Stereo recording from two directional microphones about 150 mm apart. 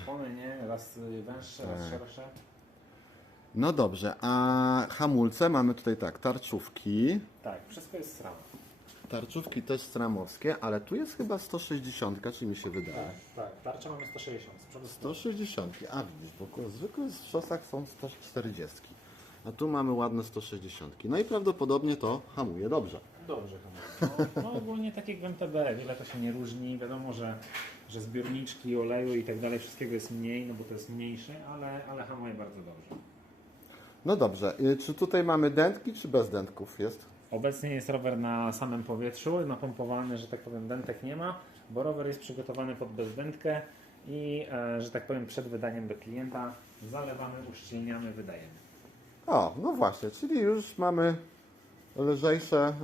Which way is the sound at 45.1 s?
25° right (ahead or behind).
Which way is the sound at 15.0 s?
30° left (ahead or behind).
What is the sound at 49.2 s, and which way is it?
Speech, 20° left (ahead or behind).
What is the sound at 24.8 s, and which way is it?
Speech, 50° right (ahead or behind).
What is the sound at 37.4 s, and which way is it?
Speech, 70° right (ahead or behind).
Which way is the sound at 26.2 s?
30° right (ahead or behind).